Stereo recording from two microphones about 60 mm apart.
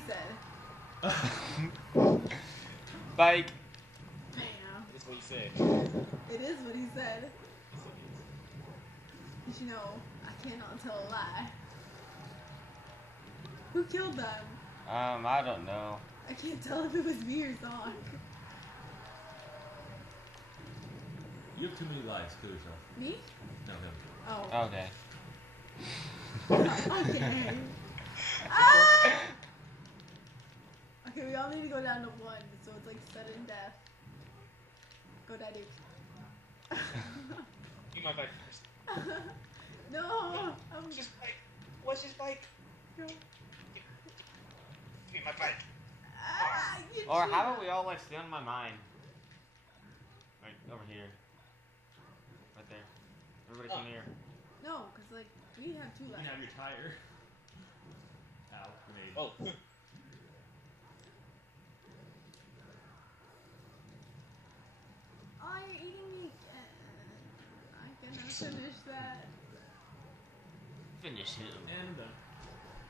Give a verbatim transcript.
said. Fake. Damn. That's what he said. It is what he said. But you know, I cannot tell a lie. Who killed them? Um, I don't know. I can't tell if it was me or Zonk. You have too many lies. Kill yourself. Me? No, him. Oh. Okay. Okay. Ah! Okay, we all need to go down to one, so it's like sudden death. Go, Daddy. You might fight first. No! I'm just fight. What's his bike? No. Give me my bike. Ah, or how about we all like stay on my mind? Right over here. Right there. Everybody come oh. here. No, because like we have two left. You can have your tire. Ow, grenade. Oh. Oh, you're eating me. Uh, I cannot finish that. Finish him. And done.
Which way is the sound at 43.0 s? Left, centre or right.
Left.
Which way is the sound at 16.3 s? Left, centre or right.
Left.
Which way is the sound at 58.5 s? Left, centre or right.
Left.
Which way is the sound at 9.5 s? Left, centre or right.
Left.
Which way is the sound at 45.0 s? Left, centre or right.
Left.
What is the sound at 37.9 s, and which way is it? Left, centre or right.
A woman's voice, left.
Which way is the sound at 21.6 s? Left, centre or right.
Left.